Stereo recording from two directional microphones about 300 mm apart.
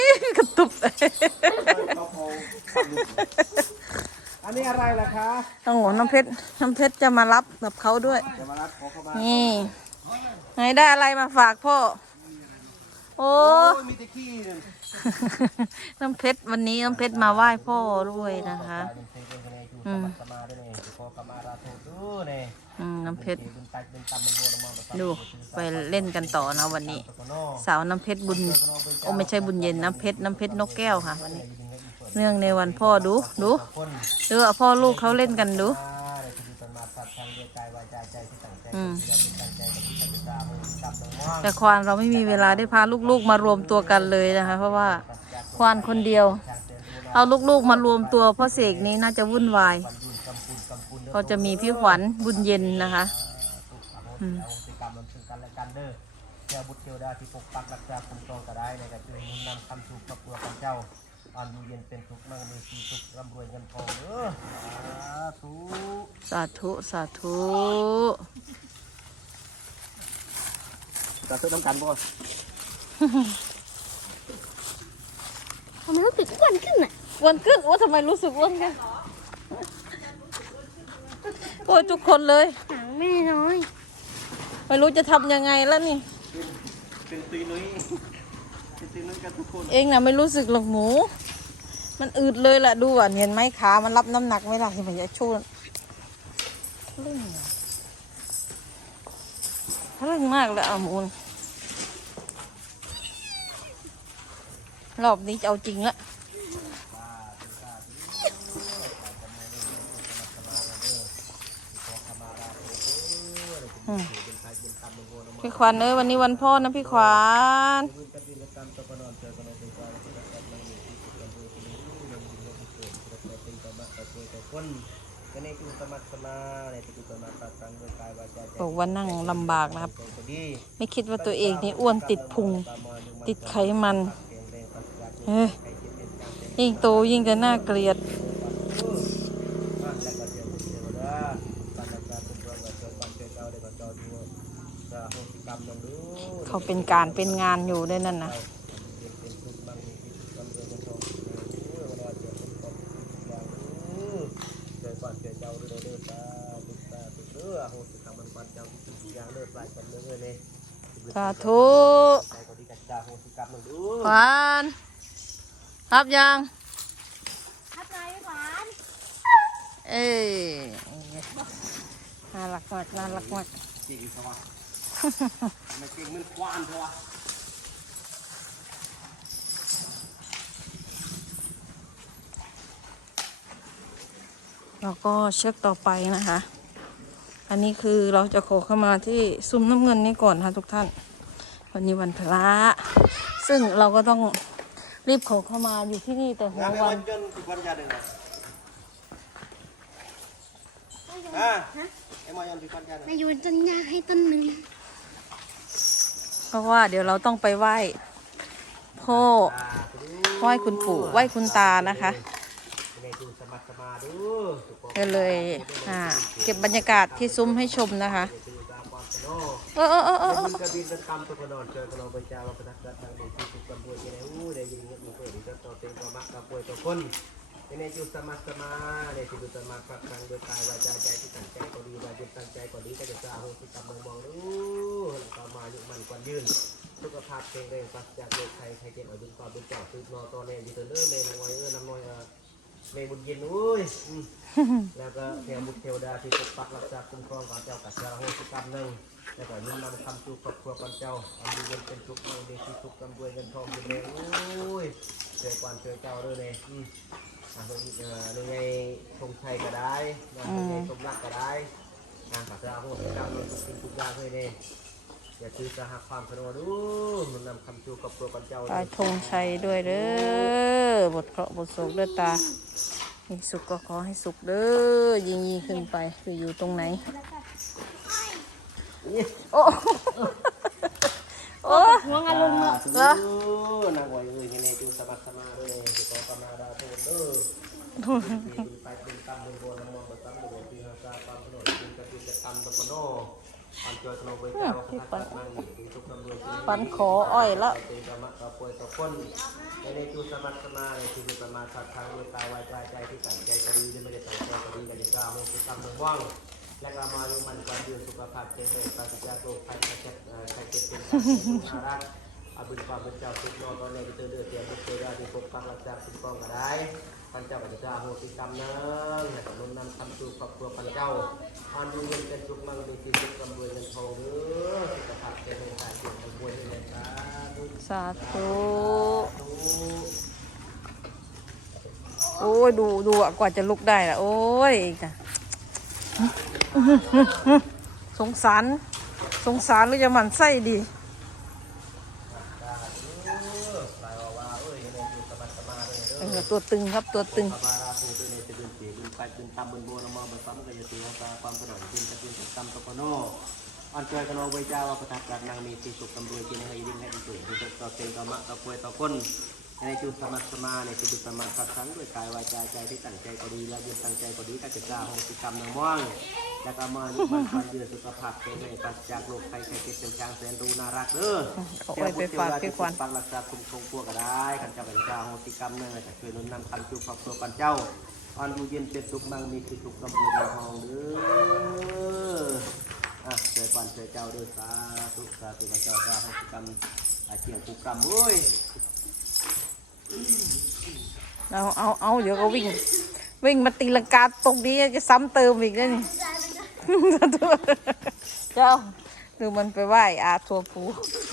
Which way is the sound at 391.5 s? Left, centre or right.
Centre.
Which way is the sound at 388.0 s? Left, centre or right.
Centre.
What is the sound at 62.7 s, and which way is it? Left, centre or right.
Speech, centre.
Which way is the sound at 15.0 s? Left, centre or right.
Centre.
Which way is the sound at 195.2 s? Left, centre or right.
Left.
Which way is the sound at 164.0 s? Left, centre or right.
Centre.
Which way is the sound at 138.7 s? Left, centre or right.
Centre.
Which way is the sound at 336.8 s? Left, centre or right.
Centre.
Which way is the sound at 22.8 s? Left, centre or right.
Centre.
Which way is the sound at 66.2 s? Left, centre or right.
Centre.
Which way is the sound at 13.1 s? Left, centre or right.
Centre.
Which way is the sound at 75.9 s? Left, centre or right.
Left.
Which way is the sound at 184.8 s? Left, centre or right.
Centre.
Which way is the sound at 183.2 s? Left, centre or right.
Centre.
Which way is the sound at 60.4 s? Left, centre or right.
Centre.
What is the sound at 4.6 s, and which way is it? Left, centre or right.
Speech, centre.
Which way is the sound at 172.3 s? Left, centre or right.
Centre.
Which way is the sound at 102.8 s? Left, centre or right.
Right.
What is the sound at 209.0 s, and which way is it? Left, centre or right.
Speech, centre.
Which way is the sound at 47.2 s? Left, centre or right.
Centre.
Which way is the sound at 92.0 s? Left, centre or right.
Centre.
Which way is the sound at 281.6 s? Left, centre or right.
Centre.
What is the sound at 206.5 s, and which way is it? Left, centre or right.
Speech, centre.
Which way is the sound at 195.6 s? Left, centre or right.
Centre.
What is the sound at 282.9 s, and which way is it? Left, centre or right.
Speech, centre.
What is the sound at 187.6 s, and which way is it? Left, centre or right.
Speech, centre.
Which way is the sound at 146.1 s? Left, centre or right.
Centre.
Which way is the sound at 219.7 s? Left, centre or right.
Centre.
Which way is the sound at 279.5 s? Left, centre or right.
Centre.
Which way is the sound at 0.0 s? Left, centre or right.
Centre.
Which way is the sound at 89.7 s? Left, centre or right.
Centre.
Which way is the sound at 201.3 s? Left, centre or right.
Centre.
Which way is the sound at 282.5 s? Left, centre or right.
Left.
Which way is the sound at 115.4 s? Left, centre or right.
Centre.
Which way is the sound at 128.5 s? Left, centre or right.
Centre.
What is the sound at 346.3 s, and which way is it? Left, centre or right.
Speech, centre.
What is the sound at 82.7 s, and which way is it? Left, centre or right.
Speech, left.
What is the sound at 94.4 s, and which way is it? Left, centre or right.
Speech, centre.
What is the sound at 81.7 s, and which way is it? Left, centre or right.
Speech, left.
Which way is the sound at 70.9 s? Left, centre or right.
Centre.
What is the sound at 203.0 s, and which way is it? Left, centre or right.
A woman's voice, right.